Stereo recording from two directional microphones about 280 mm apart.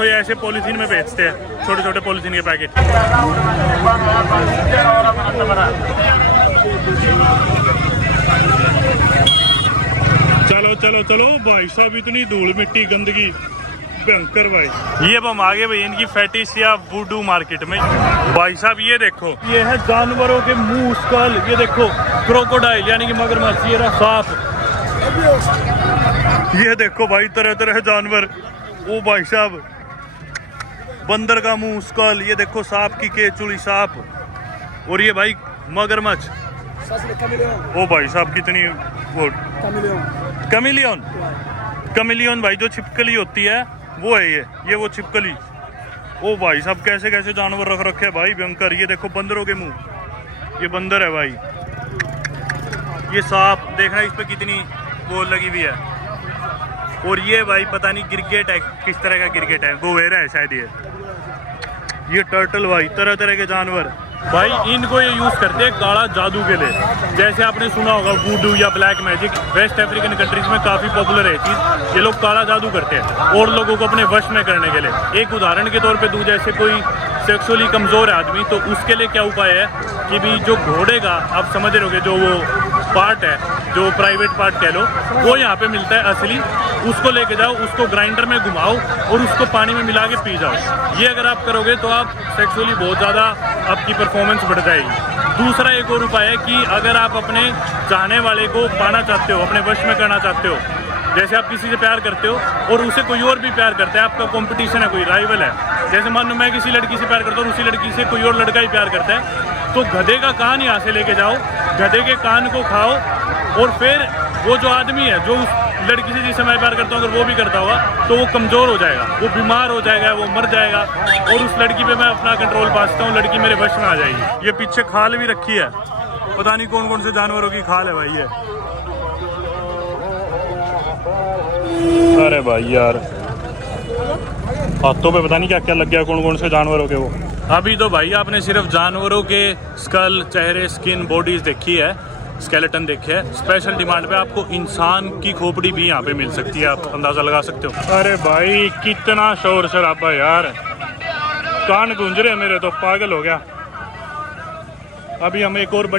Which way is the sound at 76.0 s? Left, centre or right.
Right.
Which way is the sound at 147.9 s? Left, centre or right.
Left.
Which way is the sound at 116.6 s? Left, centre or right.
Centre.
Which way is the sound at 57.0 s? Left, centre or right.
Centre.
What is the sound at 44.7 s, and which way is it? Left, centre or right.
A man's voice, centre.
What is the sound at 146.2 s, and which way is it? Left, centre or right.
Speech, centre.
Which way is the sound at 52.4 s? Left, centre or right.
Centre.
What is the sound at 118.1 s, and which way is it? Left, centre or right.
A man's voice, centre.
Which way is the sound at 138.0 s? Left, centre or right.
Centre.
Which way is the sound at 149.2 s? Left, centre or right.
Centre.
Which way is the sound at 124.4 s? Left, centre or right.
Centre.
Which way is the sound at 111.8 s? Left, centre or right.
Centre.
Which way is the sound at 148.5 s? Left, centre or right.
Left.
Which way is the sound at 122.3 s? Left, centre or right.
Right.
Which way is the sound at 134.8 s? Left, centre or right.
Left.